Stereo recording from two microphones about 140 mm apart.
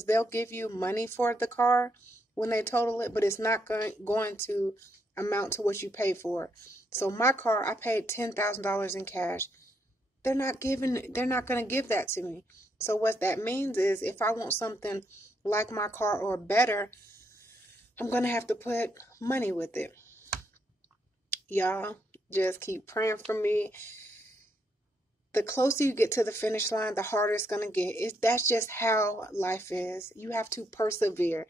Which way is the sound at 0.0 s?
20° left (ahead or behind).